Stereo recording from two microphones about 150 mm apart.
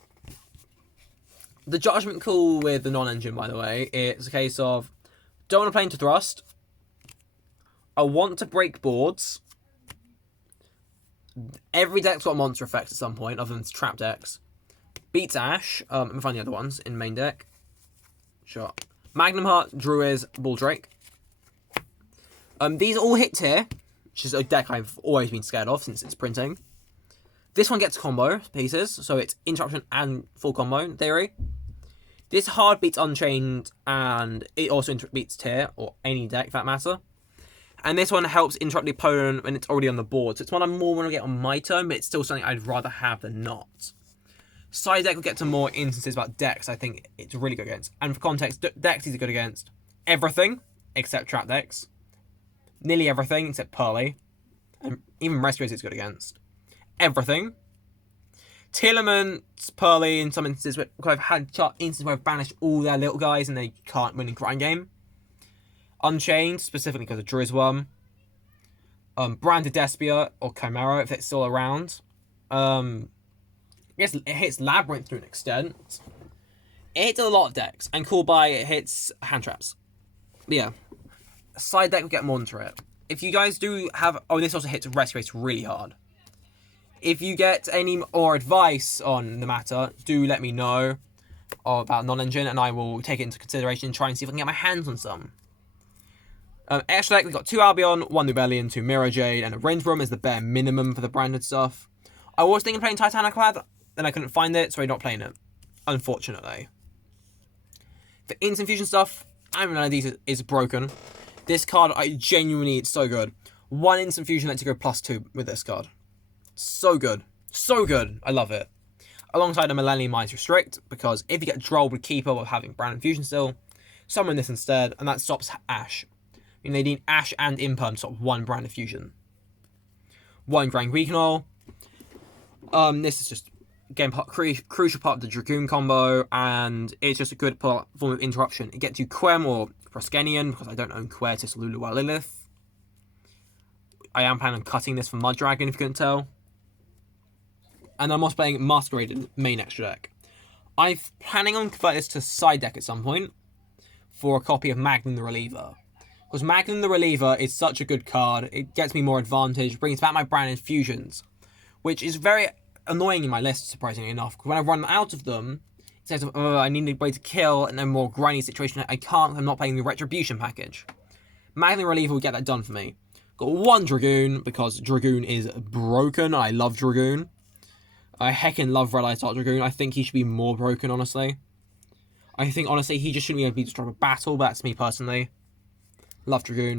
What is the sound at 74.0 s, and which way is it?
Speech, 25° right (ahead or behind).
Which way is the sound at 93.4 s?
Centre (ahead or behind).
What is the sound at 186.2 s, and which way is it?
Speech, 25° right (ahead or behind).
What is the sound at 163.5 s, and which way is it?
Speech, 30° right (ahead or behind).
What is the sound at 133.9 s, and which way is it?
Speech, 15° right (ahead or behind).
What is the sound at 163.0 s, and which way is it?
Speech, 25° right (ahead or behind).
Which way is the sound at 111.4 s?
30° left (ahead or behind).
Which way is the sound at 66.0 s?
10° right (ahead or behind).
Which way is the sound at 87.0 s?
15° right (ahead or behind).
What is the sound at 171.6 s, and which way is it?
Speech, 25° right (ahead or behind).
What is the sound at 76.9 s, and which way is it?
Speech, 45° right (ahead or behind).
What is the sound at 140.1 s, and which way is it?
Speech, 15° right (ahead or behind).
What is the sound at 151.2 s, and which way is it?
Speech, 10° right (ahead or behind).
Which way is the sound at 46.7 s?
15° right (ahead or behind).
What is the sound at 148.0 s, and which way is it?
Speech, 25° right (ahead or behind).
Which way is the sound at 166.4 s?
15° right (ahead or behind).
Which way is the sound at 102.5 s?
Centre (ahead or behind).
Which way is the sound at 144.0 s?
15° right (ahead or behind).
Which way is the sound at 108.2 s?
20° right (ahead or behind).